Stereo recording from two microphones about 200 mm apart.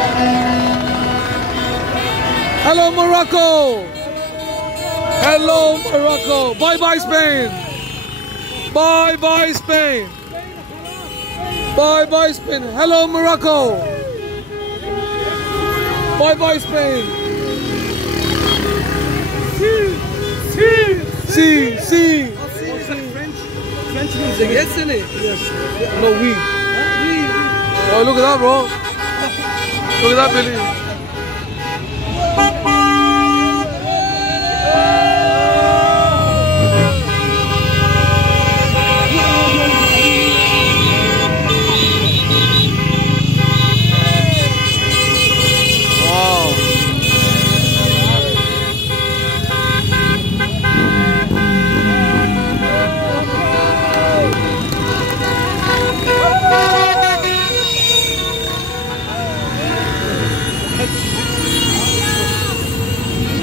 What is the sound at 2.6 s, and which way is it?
Speech, 20° right (ahead or behind).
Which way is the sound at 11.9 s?
30° right (ahead or behind).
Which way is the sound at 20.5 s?
Centre (ahead or behind).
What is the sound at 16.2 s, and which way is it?
Speech, 35° right (ahead or behind).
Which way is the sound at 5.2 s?
10° right (ahead or behind).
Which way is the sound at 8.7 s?
40° right (ahead or behind).